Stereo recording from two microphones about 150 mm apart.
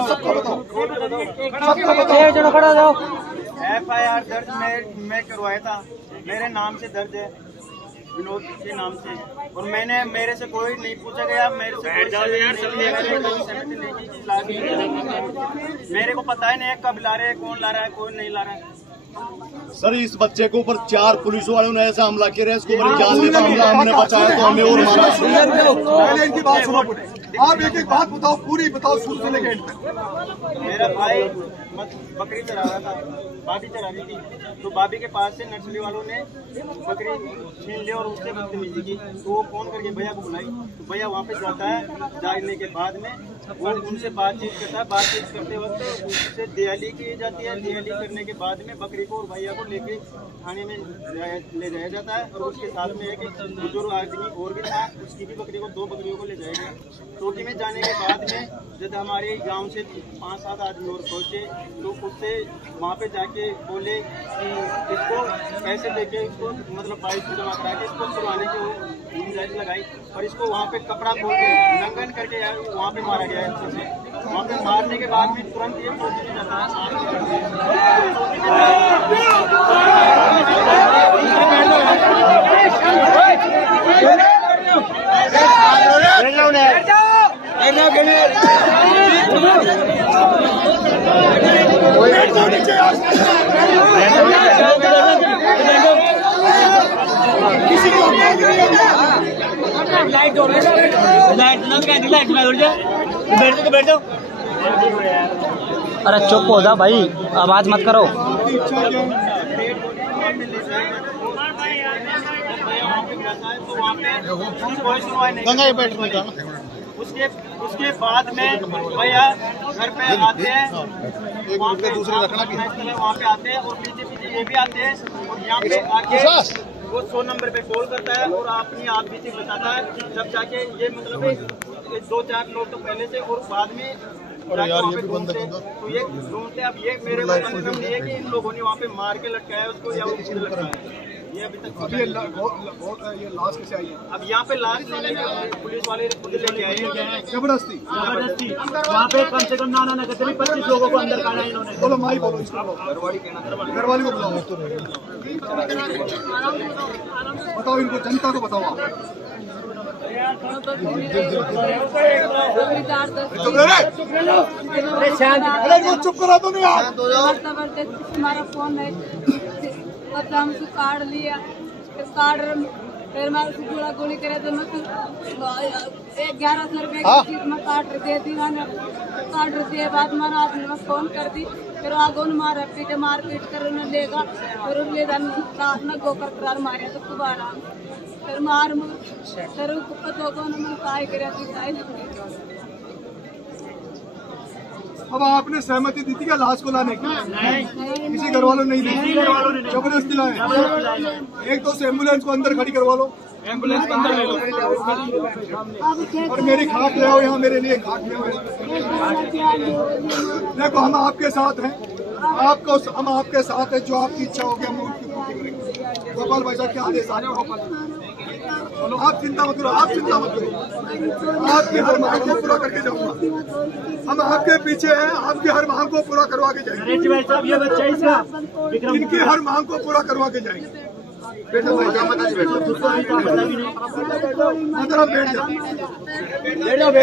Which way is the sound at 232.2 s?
5° left (ahead or behind).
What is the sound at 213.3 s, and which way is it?
Speech, 15° left (ahead or behind).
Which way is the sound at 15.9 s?
15° left (ahead or behind).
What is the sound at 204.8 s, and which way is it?
Speech, 20° left (ahead or behind).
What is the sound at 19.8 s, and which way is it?
A man's voice, 40° right (ahead or behind).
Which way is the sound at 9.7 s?
15° left (ahead or behind).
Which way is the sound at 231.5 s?
15° left (ahead or behind).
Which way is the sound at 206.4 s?
15° left (ahead or behind).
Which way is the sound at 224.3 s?
15° left (ahead or behind).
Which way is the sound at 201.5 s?
10° left (ahead or behind).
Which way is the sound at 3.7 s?
15° left (ahead or behind).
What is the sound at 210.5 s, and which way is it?
A man's voice, 10° left (ahead or behind).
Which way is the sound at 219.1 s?
20° left (ahead or behind).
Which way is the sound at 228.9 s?
15° left (ahead or behind).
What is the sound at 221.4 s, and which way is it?
Speech, 10° left (ahead or behind).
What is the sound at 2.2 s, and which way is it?
A man's voice, 30° right (ahead or behind).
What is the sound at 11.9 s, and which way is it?
A man's voice, 90° left.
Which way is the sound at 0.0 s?
5° right (ahead or behind).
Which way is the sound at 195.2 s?
10° left (ahead or behind).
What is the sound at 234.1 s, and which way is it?
Speech, 10° left (ahead or behind).